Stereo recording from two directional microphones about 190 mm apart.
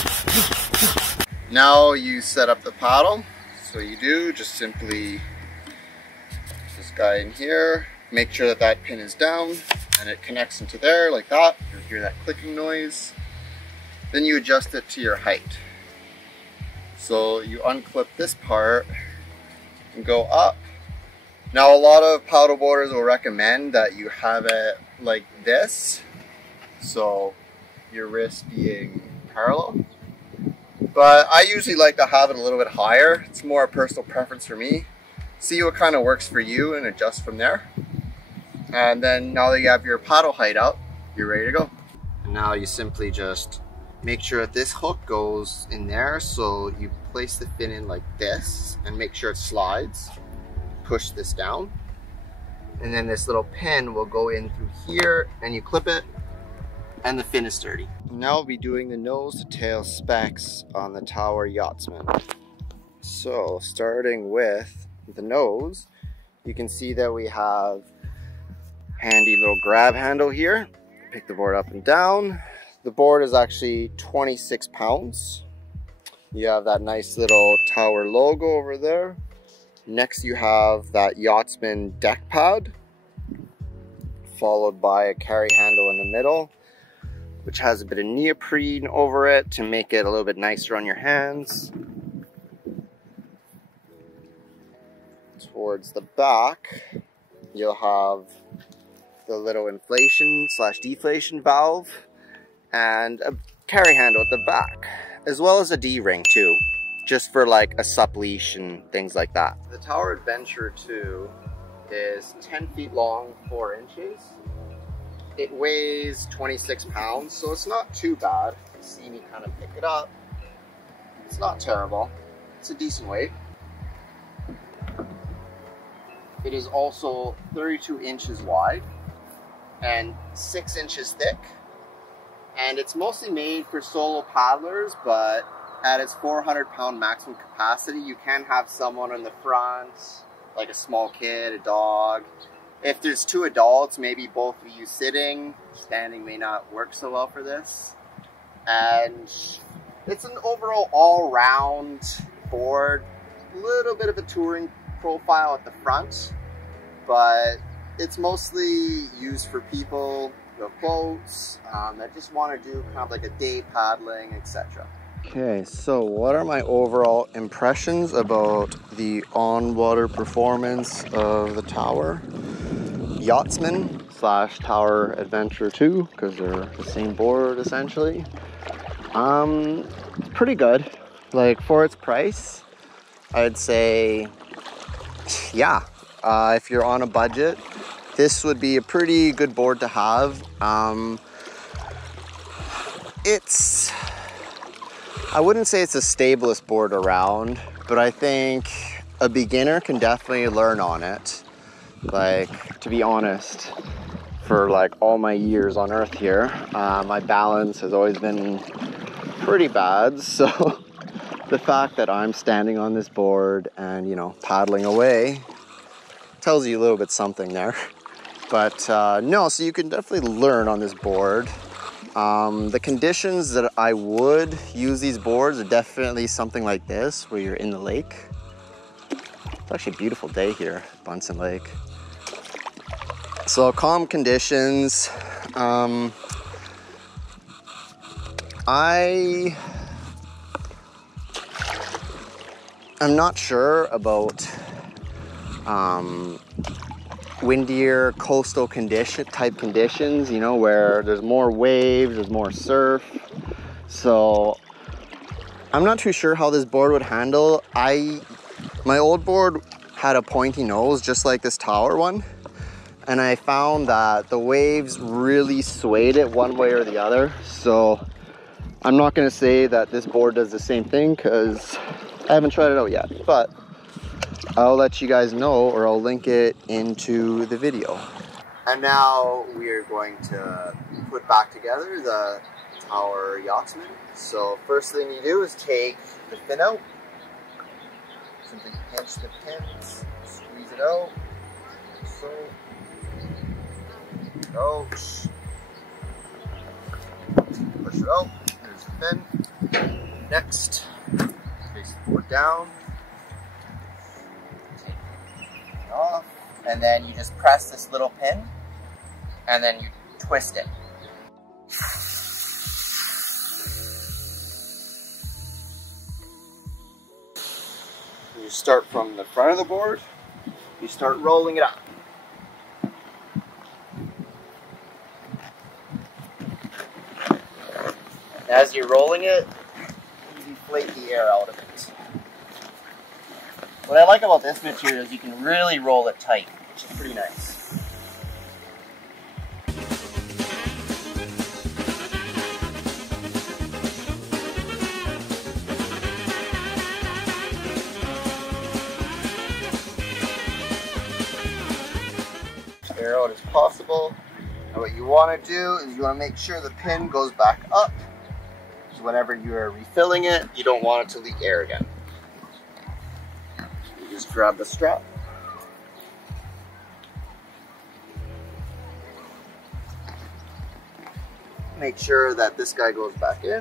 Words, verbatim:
Now you set up the paddle. So you do just simply this guy in here, make sure that that pin is down and it connects into there like that. You'll hear that clicking noise. Then you adjust it to your height. So you unclip this part and go up. Now a lot of paddleboarders will recommend that you have it like this, so your wrist being parallel. But I usually like to have it a little bit higher. It's more a personal preference for me. See what kind of works for you and adjust from there. And then now that you have your paddle height up, you're ready to go. And now you simply just make sure that this hook goes in there. So you place the fin in like this and make sure it slides. Push this down. And then this little pin will go in through here and you clip it and the fin is sturdy. Now we'll be doing the nose to tail specs on the Tower Yachtsman. So starting with the nose, you can see that we have handy little grab handle here. Pick the board up and down. The board is actually twenty-six pounds. You have that nice little Tower logo over there. Next you have that Yachtsman deck pad, followed by a carry handle in the middle, which has a bit of neoprene over it to make it a little bit nicer on your hands. Towards the back, you'll have the little inflation slash deflation valve and a carry handle at the back, as well as a D-ring too, just for like a sup leash and things like that. The Tower Adventure two is ten feet long, four inches. It weighs twenty-six pounds, so it's not too bad. You see me kind of pick it up. It's not terrible. It's a decent weight. It is also thirty-two inches wide and six inches thick. And it's mostly made for solo paddlers, but at its four hundred pound maximum capacity, you can have someone in the front, like a small kid, a dog. If there's two adults, maybe both of you sitting. Standing may not work so well for this. And it's an overall all-round board. A little bit of a touring profile at the front, but it's mostly used for people who have boats um, that just want to do kind of like a day paddling, et cetera. Okay, so what are my overall impressions about the on-water performance of the Tower Yachtsman slash Tower Adventure two, because they're the same board essentially? Um, it's pretty good. Like, for its price, I'd say, yeah, uh, if you're on a budget, this would be a pretty good board to have. Um, it's, I wouldn't say it's the stablest board around, but I think a beginner can definitely learn on it. Like, to be honest, for like all my years on Earth here, uh, my balance has always been pretty bad. So the fact that I'm standing on this board and, you know, paddling away tells you a little bit something there. But uh, no, so you can definitely learn on this board. Um, the conditions that I would use these boards are definitely something like this, where you're in the lake. It's actually a beautiful day here at Bunsen Lake. So calm conditions. Um, I am not sure about um, windier coastal condition type conditions, you know, where there's more waves, there's more surf. So I'm not too sure how this board would handle. I my old board had a pointy nose just like this tower one, and I found that the waves really swayed it one way or the other. So I'm not going to say that this board does the same thing because I haven't tried it out yet, but I'll let you guys know, or I'll link it into the video. And now we are going to put back together the Tower Yachtsman. So first thing you do is take the fin out. Simply pinch the pins, squeeze it out. So, ouch. Push it out. Here's the fin. Next, face the board down. Off, and then you just press this little pin and then you twist it. You start from the front of the board, you start rolling it up. And as you're rolling it, you deflate the air out of it. What I like about this material is you can really roll it tight, which is pretty nice. Air out as possible. And what you want to do is you want to make sure the pin goes back up. So whenever you are refilling it, you don't want it to leak air again. Just grab the strap. Make sure that this guy goes back in.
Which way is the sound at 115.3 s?
10° right (ahead or behind).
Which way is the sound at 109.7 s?
5° right (ahead or behind).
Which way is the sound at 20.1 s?
5° right (ahead or behind).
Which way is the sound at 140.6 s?
10° right (ahead or behind).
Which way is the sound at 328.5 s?
5° left (ahead or behind).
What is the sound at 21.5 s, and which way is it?
Speech, 5° right (ahead or behind).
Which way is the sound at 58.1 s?
20° left (ahead or behind).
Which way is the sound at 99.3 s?
15° left (ahead or behind).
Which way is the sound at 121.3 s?
5° right (ahead or behind).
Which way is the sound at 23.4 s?
5° right (ahead or behind).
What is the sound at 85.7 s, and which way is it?
Ding, centre (ahead or behind).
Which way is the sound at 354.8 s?
5° right (ahead or behind).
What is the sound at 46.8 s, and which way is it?
Speech, 5° right (ahead or behind).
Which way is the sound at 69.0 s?
Centre (ahead or behind).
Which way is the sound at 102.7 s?
10° left (ahead or behind).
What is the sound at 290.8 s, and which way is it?
Speech, 10° right (ahead or behind).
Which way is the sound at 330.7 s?
10° left (ahead or behind).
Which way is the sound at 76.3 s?
15° left (ahead or behind).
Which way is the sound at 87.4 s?
15° left (ahead or behind).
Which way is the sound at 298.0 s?
15° right (ahead or behind).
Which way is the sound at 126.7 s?
5° right (ahead or behind).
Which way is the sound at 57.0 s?
5° right (ahead or behind).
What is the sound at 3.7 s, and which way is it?
Speech, 5° right (ahead or behind).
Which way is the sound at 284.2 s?
15° right (ahead or behind).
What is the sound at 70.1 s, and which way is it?
Speech, 10° left (ahead or behind).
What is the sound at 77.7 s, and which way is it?
Speech, 15° left (ahead or behind).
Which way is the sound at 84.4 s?
20° left (ahead or behind).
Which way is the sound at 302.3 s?
10° right (ahead or behind).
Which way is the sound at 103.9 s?
10° left (ahead or behind).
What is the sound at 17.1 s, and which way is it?
Speech, 5° right (ahead or behind).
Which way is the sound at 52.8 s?
5° right (ahead or behind).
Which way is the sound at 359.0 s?
Centre (ahead or behind).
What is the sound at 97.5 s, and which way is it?
Ding, 15° left (ahead or behind).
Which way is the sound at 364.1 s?
5° left (ahead or behind).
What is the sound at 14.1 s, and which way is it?
Speech, centre (ahead or behind).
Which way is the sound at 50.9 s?
Centre (ahead or behind).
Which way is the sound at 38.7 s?
5° right (ahead or behind).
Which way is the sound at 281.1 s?
10° right (ahead or behind).